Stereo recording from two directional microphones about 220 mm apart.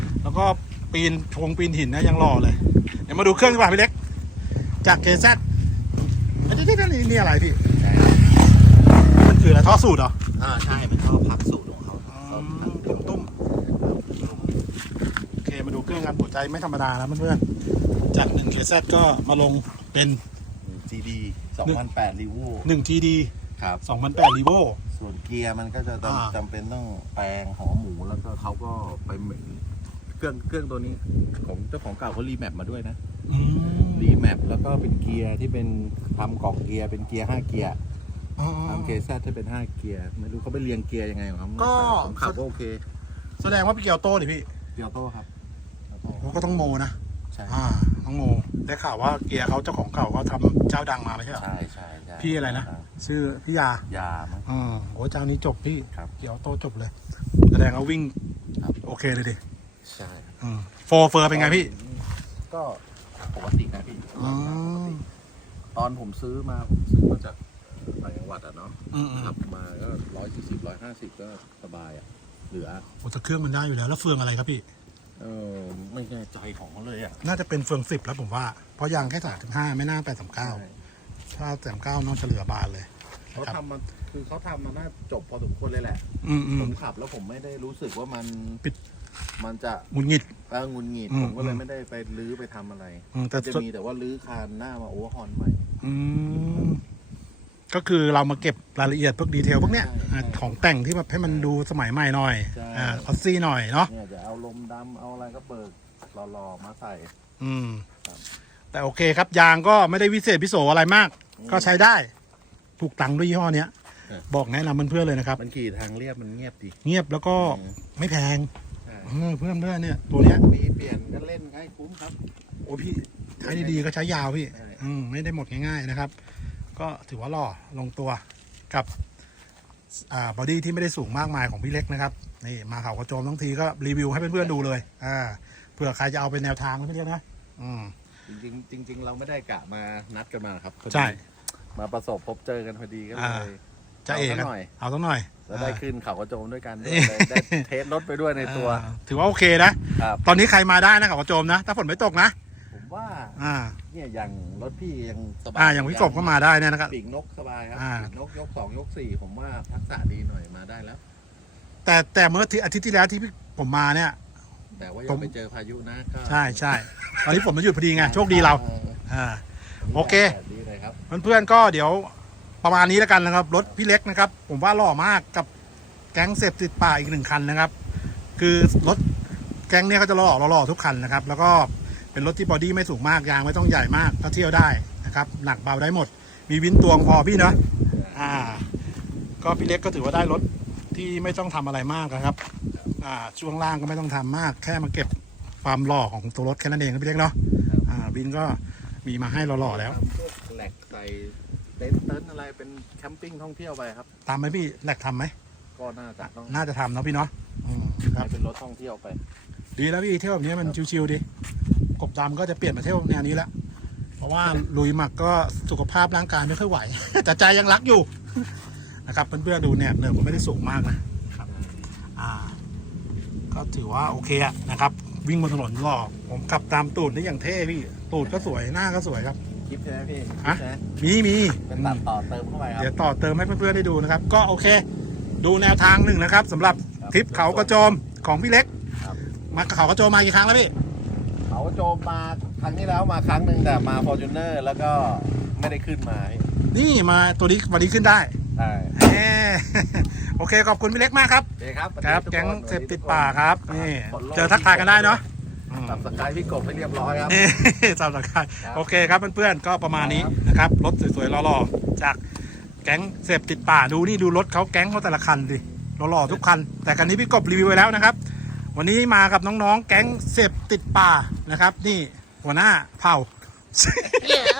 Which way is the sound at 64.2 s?
15° right (ahead or behind).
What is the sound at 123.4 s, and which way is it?
A man's voice, 10° right (ahead or behind).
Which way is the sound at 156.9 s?
45° right (ahead or behind).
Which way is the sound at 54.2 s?
15° left (ahead or behind).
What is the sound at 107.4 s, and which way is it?
A man's voice, centre (ahead or behind).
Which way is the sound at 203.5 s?
5° right (ahead or behind).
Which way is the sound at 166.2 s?
10° right (ahead or behind).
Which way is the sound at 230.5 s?
5° right (ahead or behind).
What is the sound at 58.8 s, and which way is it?
Speech, 10° right (ahead or behind).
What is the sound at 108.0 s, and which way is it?
Speech, 20° right (ahead or behind).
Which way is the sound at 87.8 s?
25° right (ahead or behind).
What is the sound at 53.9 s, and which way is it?
Speech, centre (ahead or behind).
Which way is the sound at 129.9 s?
20° right (ahead or behind).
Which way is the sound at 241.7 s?
Centre (ahead or behind).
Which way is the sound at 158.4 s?
45° right (ahead or behind).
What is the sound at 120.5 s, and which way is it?
Speech, 40° right (ahead or behind).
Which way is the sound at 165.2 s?
50° right (ahead or behind).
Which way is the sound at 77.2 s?
15° right (ahead or behind).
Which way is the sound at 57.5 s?
10° left (ahead or behind).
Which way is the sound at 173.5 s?
15° right (ahead or behind).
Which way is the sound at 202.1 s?
Centre (ahead or behind).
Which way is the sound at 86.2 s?
10° right (ahead or behind).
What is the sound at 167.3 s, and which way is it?
Speech, 15° right (ahead or behind).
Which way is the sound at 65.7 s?
15° right (ahead or behind).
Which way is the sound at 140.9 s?
5° right (ahead or behind).